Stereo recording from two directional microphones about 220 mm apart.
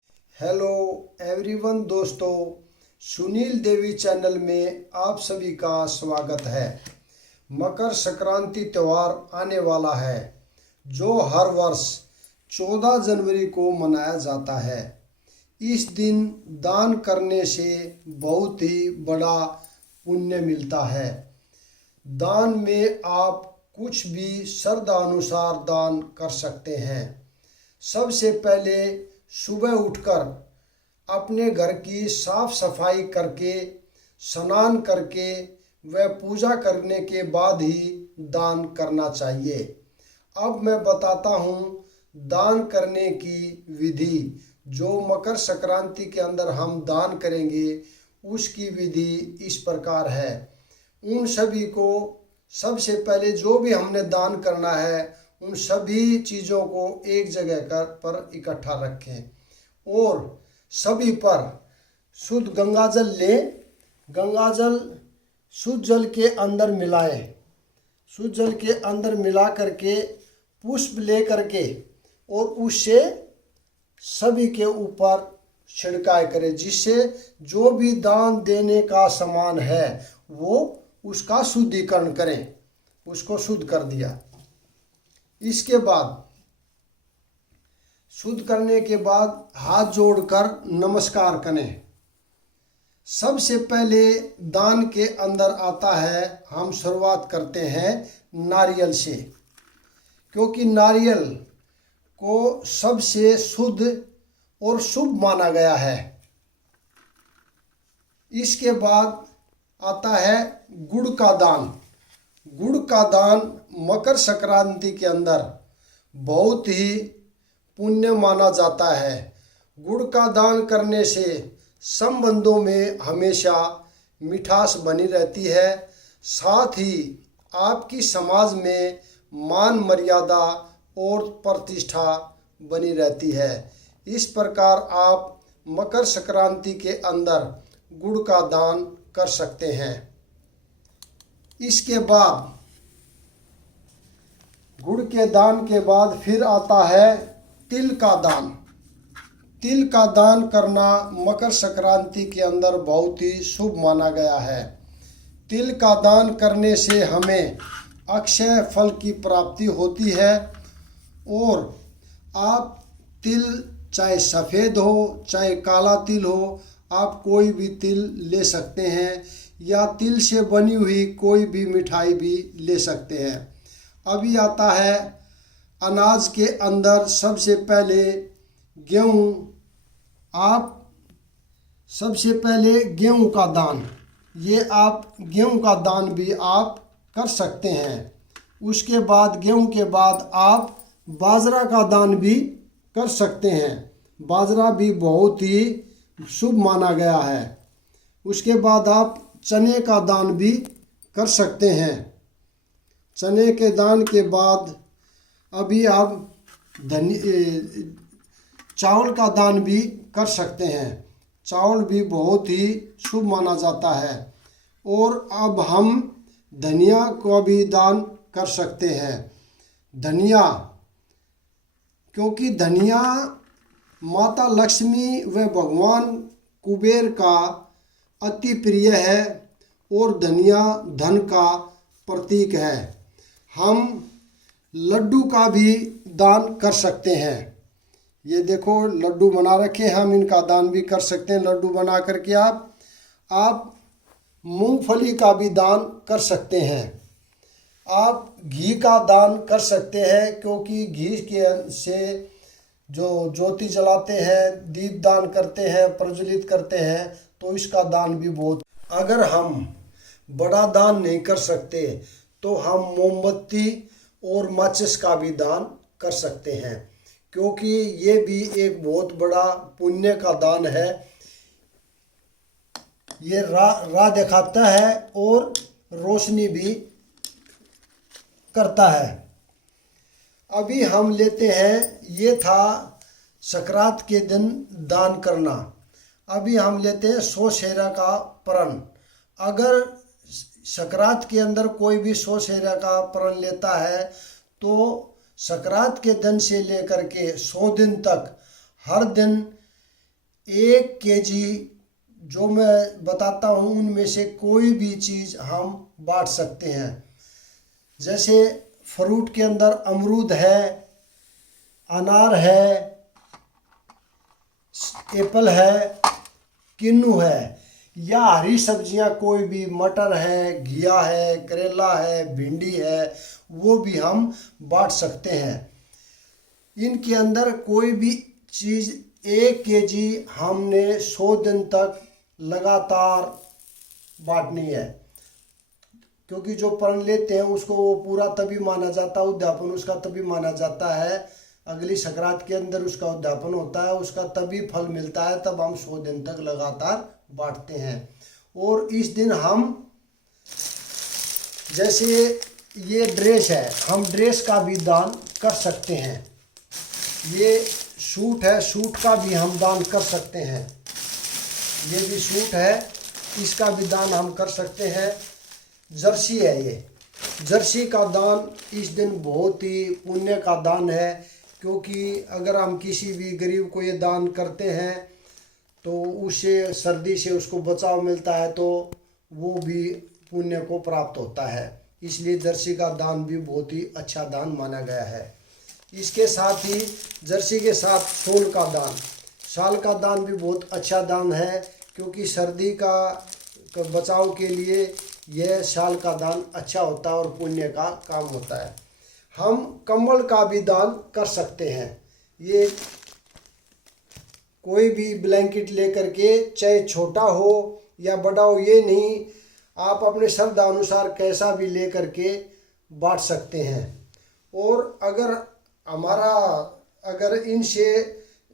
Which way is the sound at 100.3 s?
45° right (ahead or behind).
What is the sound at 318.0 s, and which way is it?
Speech, 35° right (ahead or behind).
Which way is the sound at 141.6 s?
45° right (ahead or behind).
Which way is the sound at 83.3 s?
50° right (ahead or behind).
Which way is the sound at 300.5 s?
50° right (ahead or behind).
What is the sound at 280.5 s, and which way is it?
A man's voice, 40° right (ahead or behind).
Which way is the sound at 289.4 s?
50° right (ahead or behind).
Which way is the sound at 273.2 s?
40° right (ahead or behind).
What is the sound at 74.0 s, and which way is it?
Speech, 30° right (ahead or behind).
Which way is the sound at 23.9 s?
45° right (ahead or behind).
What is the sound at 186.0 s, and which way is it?
Speech, 30° right (ahead or behind).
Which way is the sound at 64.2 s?
25° right (ahead or behind).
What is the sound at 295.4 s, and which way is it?
Speech, 50° right (ahead or behind).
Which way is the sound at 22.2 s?
45° right (ahead or behind).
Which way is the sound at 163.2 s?
35° right (ahead or behind).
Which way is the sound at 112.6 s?
40° right (ahead or behind).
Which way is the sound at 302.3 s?
50° right (ahead or behind).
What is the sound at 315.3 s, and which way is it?
Speech, 45° right (ahead or behind).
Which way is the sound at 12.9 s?
40° right (ahead or behind).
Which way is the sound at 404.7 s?
35° right (ahead or behind).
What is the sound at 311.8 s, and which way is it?
Speech, 40° right (ahead or behind).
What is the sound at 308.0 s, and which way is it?
Speech, 50° right (ahead or behind).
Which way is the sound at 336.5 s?
45° right (ahead or behind).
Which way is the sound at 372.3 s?
45° right (ahead or behind).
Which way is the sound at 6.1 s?
45° right (ahead or behind).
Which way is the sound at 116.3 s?
45° right (ahead or behind).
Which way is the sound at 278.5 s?
40° right (ahead or behind).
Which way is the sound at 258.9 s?
55° right (ahead or behind).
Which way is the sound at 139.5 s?
45° right (ahead or behind).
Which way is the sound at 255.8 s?
35° right (ahead or behind).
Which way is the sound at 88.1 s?
45° right (ahead or behind).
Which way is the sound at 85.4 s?
45° right (ahead or behind).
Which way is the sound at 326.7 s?
40° right (ahead or behind).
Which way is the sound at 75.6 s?
40° right (ahead or behind).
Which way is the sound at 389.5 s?
40° right (ahead or behind).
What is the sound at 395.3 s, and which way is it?
Speech, 45° right (ahead or behind).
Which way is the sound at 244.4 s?
30° right (ahead or behind).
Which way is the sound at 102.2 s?
40° right (ahead or behind).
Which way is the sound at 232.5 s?
35° right (ahead or behind).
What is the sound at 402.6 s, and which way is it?
Crumpling, 5° right (ahead or behind).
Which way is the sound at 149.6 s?
35° right (ahead or behind).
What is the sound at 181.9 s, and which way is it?
Speech, 25° right (ahead or behind).